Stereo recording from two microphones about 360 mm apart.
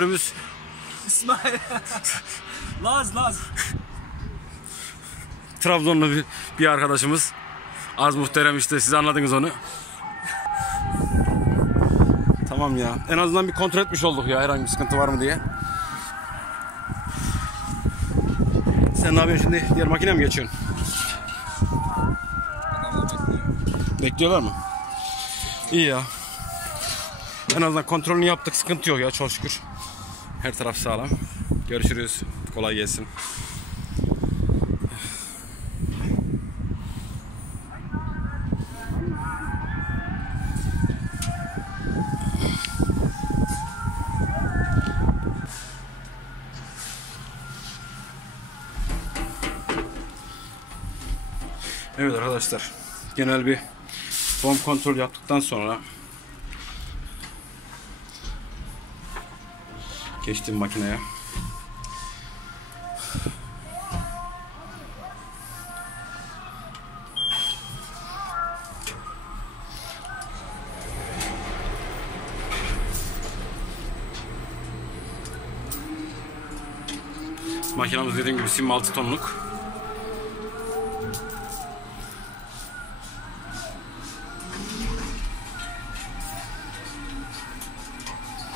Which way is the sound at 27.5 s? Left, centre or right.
Centre.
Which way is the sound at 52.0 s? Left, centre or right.
Centre.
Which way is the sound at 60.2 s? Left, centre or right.
Centre.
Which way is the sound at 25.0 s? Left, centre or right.
Centre.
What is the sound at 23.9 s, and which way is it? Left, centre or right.
Speech, centre.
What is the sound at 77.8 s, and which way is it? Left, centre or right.
Speech, centre.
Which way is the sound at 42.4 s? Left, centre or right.
Centre.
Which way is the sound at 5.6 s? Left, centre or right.
Centre.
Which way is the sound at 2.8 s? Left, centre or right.
Centre.